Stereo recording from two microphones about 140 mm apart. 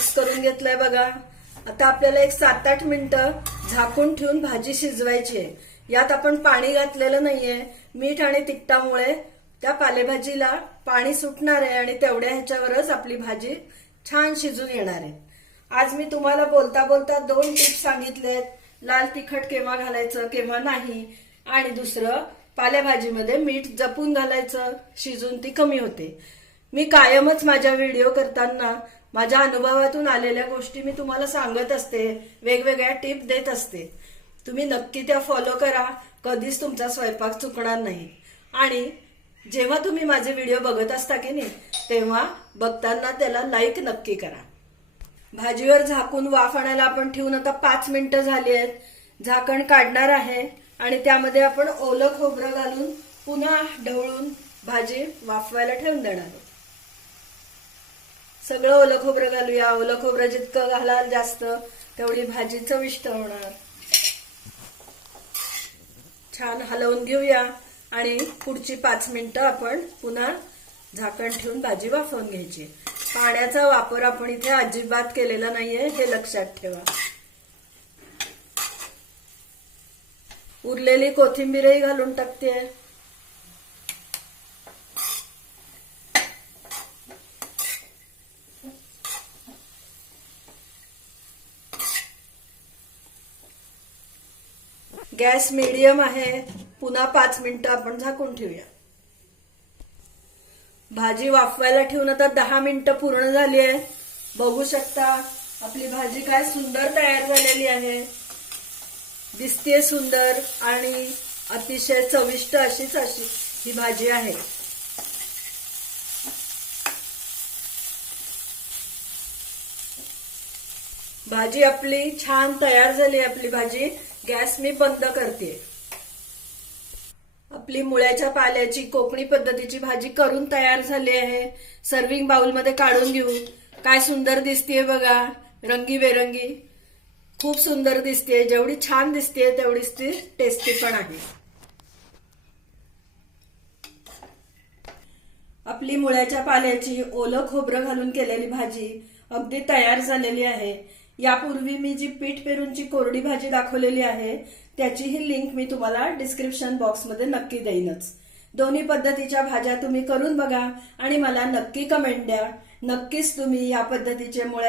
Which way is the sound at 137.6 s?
90° right.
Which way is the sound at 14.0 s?
90° right.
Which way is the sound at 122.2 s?
55° right (ahead or behind).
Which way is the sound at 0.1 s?
90° right.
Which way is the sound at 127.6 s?
90° right.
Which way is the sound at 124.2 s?
90° right.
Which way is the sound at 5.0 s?
90° right.